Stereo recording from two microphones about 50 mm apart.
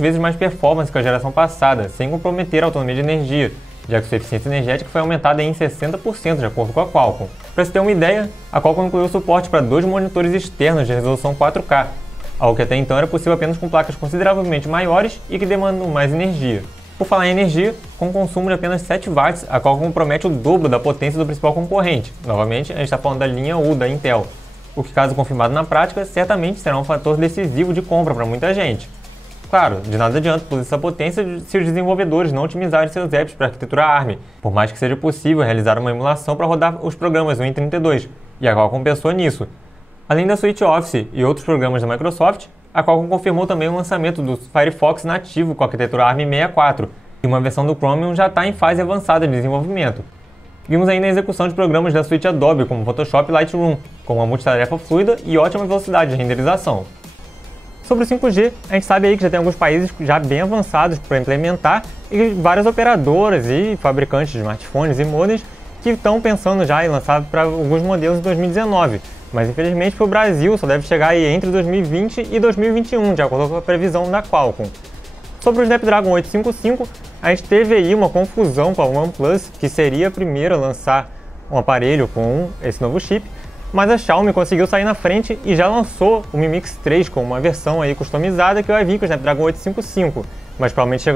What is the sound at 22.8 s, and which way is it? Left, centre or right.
Speech, centre.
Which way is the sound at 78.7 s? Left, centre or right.
Centre.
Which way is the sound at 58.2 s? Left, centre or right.
Centre.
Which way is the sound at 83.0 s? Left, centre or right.
Right.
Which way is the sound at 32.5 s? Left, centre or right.
Centre.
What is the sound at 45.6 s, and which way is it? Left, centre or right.
Speech, centre.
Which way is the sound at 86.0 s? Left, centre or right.
Centre.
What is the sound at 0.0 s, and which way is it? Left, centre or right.
Speech, centre.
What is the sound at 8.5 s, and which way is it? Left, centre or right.
Speech, centre.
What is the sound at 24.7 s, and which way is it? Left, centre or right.
Speech, centre.